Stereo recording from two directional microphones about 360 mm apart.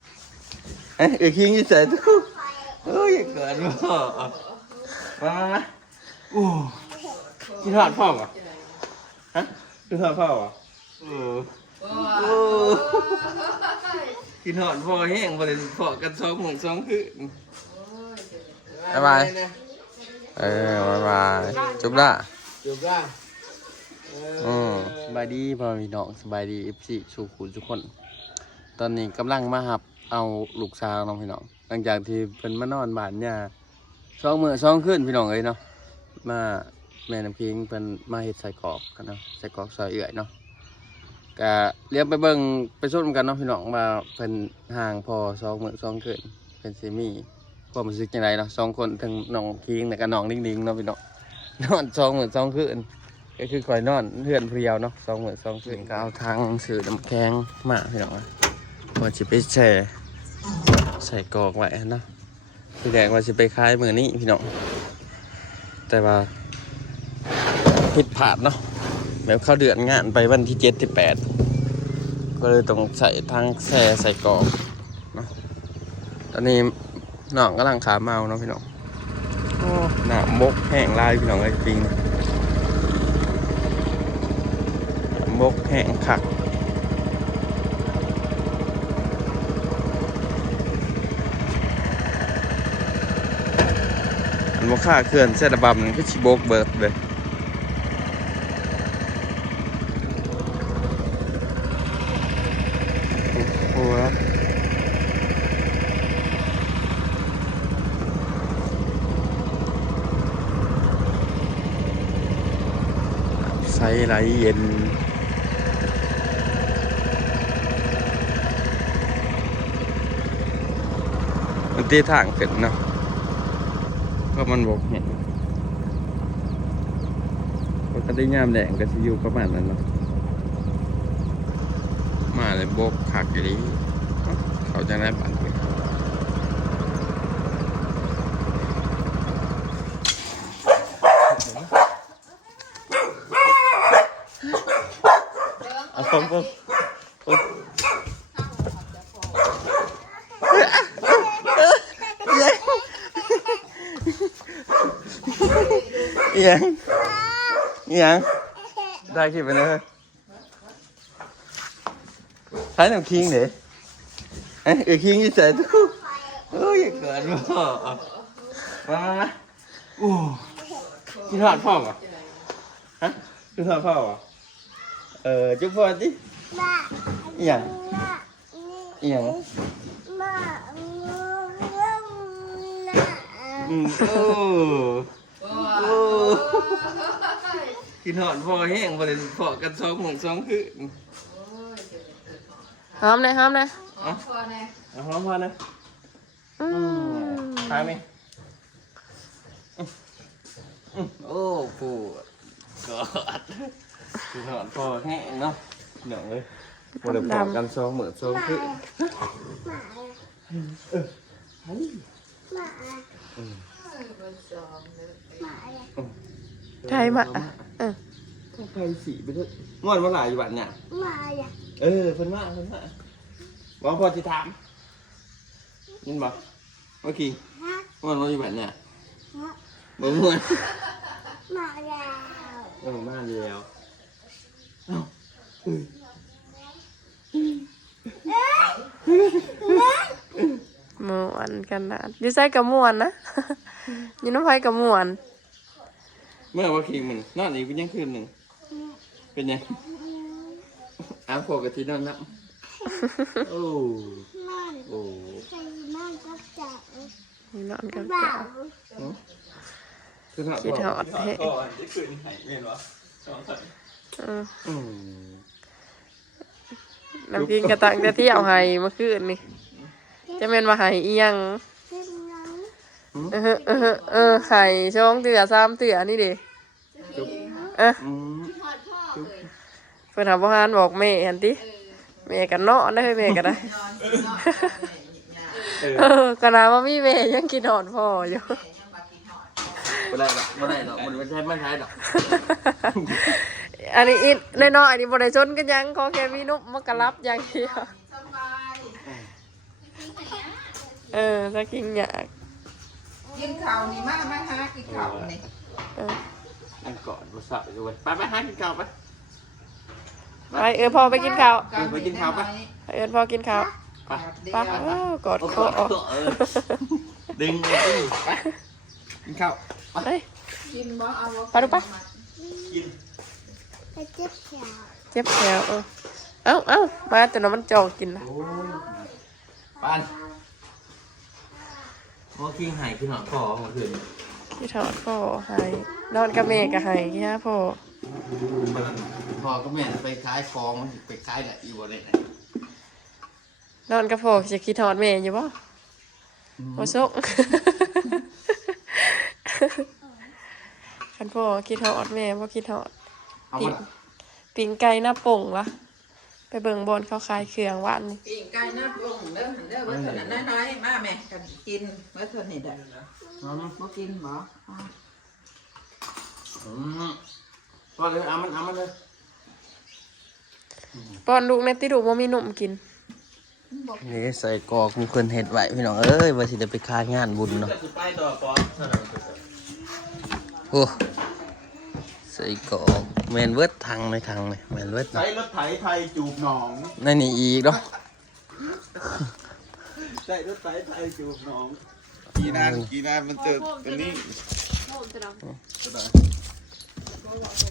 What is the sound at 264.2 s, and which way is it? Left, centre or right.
Speech, centre.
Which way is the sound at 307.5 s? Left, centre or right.
Centre.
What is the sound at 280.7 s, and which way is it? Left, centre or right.
Speech, centre.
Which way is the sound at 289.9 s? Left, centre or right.
Centre.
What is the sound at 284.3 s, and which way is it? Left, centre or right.
A woman's voice, centre.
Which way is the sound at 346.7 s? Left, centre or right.
Centre.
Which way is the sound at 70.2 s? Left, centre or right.
Centre.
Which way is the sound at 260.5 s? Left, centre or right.
Centre.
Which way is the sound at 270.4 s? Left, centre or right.
Centre.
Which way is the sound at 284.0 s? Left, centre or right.
Centre.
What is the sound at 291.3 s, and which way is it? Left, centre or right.
Speech, centre.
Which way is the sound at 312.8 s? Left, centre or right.
Centre.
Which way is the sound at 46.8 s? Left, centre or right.
Centre.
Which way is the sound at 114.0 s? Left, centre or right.
Centre.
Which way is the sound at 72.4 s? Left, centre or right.
Centre.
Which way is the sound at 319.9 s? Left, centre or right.
Centre.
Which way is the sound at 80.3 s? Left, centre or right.
Centre.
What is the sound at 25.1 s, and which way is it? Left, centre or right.
A man's voice, centre.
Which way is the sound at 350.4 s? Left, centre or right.
Centre.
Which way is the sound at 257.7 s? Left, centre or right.
Centre.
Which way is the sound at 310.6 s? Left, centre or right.
Centre.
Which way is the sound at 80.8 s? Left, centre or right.
Centre.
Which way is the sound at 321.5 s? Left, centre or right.
Centre.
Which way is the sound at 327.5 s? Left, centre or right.
Centre.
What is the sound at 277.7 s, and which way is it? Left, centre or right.
Speech, centre.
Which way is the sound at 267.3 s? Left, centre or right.
Centre.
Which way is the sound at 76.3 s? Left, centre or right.
Centre.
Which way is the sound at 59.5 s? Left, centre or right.
Left.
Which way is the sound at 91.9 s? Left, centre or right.
Left.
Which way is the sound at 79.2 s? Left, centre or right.
Centre.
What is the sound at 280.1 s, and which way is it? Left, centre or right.
Speech, centre.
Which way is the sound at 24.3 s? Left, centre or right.
Centre.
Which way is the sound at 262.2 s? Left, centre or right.
Centre.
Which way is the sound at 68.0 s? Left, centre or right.
Centre.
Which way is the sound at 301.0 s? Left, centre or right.
Centre.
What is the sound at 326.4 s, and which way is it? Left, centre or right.
Speech, centre.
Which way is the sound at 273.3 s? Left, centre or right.
Centre.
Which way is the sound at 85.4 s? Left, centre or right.
Centre.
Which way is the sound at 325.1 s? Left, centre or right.
Centre.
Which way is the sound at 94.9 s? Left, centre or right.
Centre.